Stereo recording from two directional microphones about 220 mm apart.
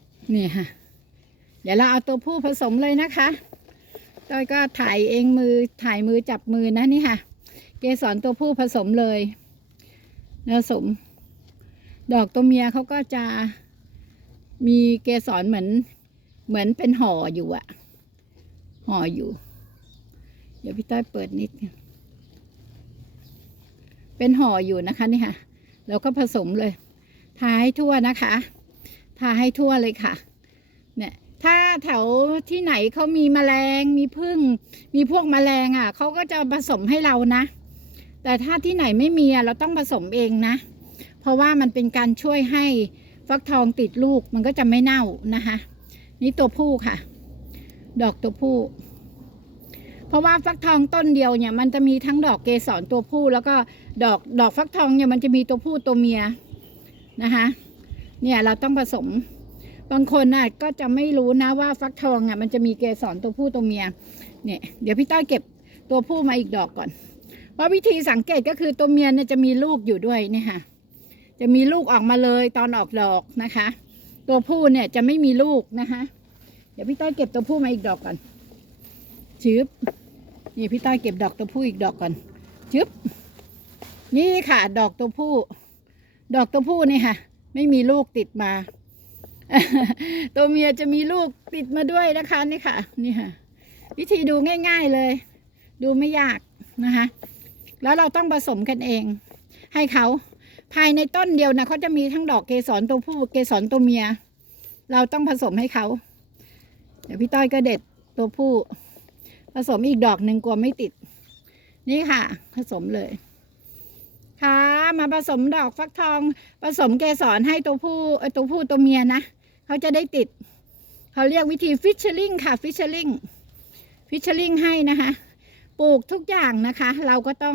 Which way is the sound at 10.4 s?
45° right (ahead or behind).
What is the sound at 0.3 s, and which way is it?
Speech, 40° right (ahead or behind).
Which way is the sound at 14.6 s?
45° right (ahead or behind).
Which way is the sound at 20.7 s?
45° right (ahead or behind).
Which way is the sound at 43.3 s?
50° right (ahead or behind).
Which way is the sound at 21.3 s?
45° right (ahead or behind).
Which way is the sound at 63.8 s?
45° right (ahead or behind).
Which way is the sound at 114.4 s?
45° right (ahead or behind).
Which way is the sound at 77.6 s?
45° right (ahead or behind).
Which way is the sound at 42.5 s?
50° right (ahead or behind).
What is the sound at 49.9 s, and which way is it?
A woman's voice, 50° right (ahead or behind).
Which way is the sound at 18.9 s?
45° right (ahead or behind).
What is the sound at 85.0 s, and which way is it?
A woman's voice, 45° right (ahead or behind).